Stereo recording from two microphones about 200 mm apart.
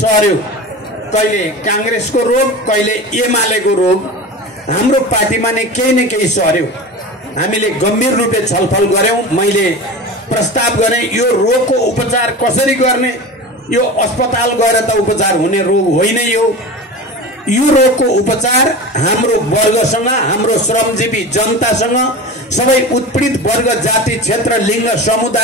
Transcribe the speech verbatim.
चर्यो, कहिले कांग्रेसको रोग, कहिले एमालेको रोग। हाम्रो पार्टीमा नै केही न केही सर्यो। हामीले गम्भीर रूपले छलफल गर्यौं। मैले प्रस्ताव गरेँ यो रोगको उपचार कसरी गर्ने, यो अस्पताल गएर त उपचार हुने रोग होइन। यो यो रोगको उपचार हाम्रो वर्गसँग, हाम्रो श्रमजीवी जनतासँग, सबै उत्पीडित वर्ग, जाति, क्षेत्र, लिङ्ग, समुदाय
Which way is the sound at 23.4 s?
35° left (ahead or behind).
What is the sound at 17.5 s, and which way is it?
A man's voice, 35° left (ahead or behind).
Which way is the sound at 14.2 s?
45° left (ahead or behind).